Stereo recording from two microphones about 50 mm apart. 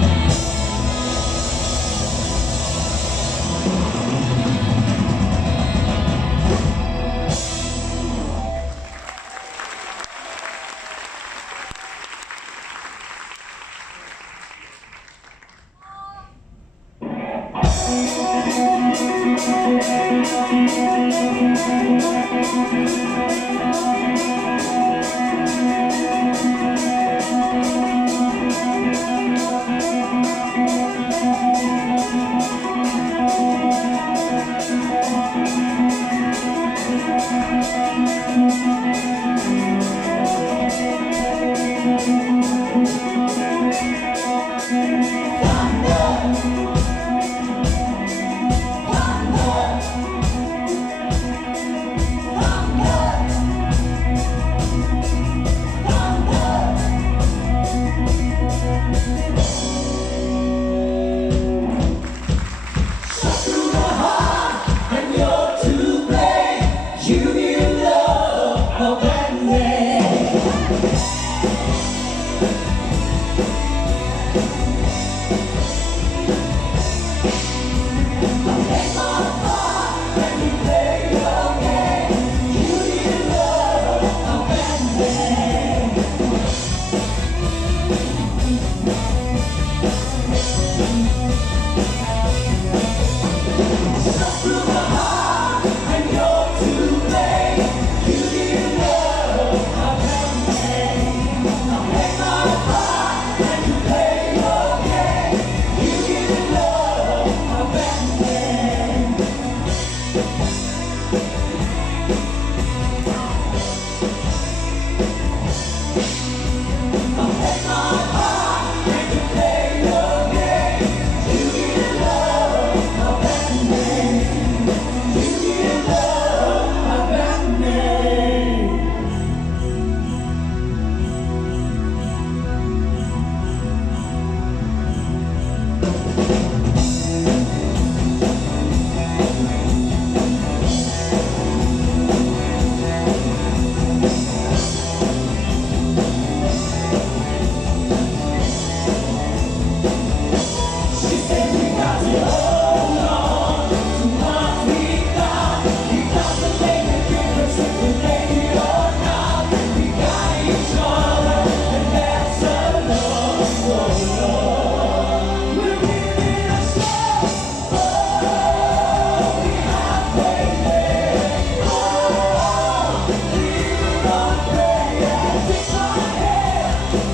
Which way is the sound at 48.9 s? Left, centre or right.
Centre.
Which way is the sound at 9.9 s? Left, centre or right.
Centre.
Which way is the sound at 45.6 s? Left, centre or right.
Centre.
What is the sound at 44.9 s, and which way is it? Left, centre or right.
Music, centre.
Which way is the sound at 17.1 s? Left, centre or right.
Centre.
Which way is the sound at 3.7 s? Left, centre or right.
Centre.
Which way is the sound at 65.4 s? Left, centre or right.
Centre.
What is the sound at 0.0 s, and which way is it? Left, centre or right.
Music, centre.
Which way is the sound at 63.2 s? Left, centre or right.
Centre.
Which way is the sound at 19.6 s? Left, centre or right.
Right.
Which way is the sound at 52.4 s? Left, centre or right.
Centre.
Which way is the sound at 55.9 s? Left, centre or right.
Centre.